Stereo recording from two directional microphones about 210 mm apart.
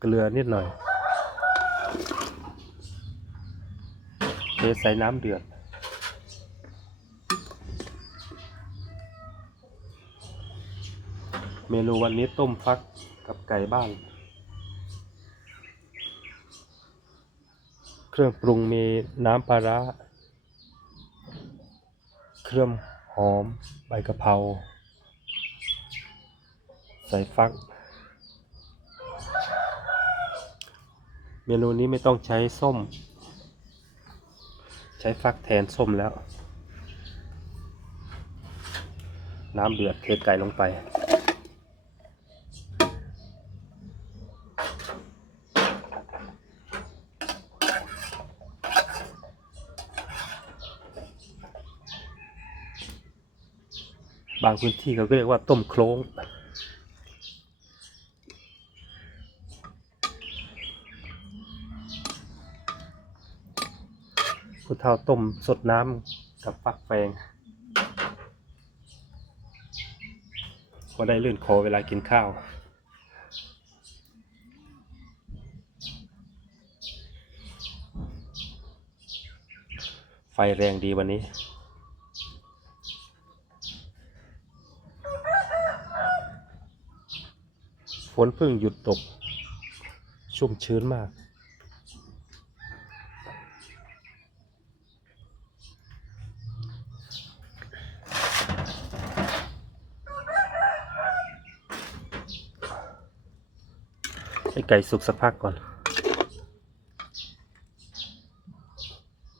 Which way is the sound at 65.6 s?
15° right (ahead or behind).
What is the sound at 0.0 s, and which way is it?
Speech, 15° right (ahead or behind).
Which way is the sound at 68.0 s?
25° right (ahead or behind).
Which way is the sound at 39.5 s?
25° right (ahead or behind).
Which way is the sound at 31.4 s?
20° right (ahead or behind).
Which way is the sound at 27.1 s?
30° right (ahead or behind).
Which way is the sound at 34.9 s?
20° right (ahead or behind).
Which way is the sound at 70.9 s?
35° right (ahead or behind).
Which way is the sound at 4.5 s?
20° right (ahead or behind).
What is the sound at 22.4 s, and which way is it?
Speech, 25° right (ahead or behind).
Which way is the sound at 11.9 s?
30° right (ahead or behind).